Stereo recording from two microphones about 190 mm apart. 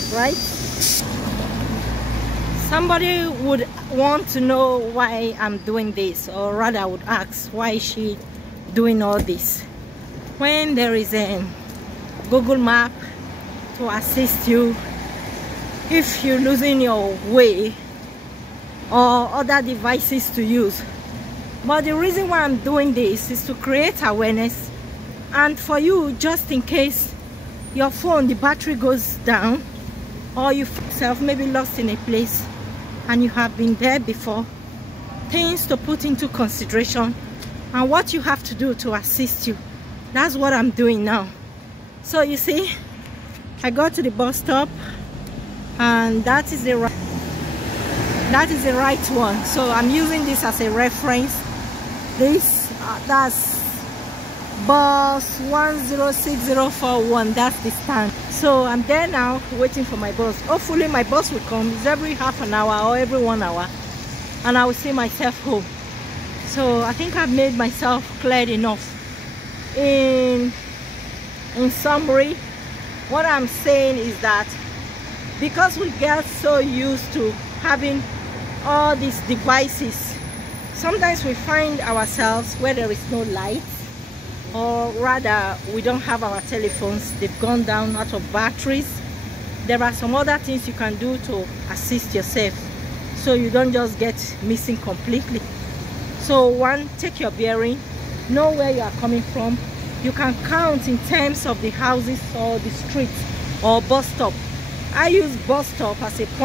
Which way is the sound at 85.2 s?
5° right (ahead or behind).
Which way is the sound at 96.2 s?
20° right (ahead or behind).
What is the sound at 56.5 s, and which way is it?
Speech, 5° right (ahead or behind).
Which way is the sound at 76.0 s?
10° right (ahead or behind).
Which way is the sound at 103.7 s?
10° right (ahead or behind).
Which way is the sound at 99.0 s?
15° right (ahead or behind).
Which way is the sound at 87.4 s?
15° right (ahead or behind).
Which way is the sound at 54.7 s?
15° right (ahead or behind).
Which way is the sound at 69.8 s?
10° right (ahead or behind).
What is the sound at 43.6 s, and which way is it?
Speech, 10° right (ahead or behind).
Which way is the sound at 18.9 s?
10° right (ahead or behind).